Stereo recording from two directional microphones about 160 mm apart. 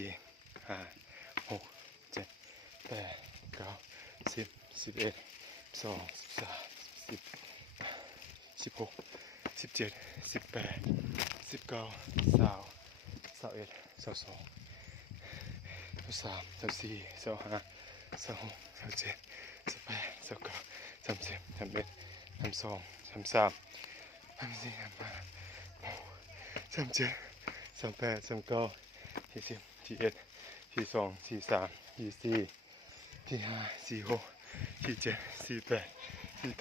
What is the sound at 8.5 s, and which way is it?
Speech, 30° right (ahead or behind).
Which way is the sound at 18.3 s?
25° right (ahead or behind).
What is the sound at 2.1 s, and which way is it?
Speech, 20° right (ahead or behind).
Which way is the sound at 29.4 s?
10° right (ahead or behind).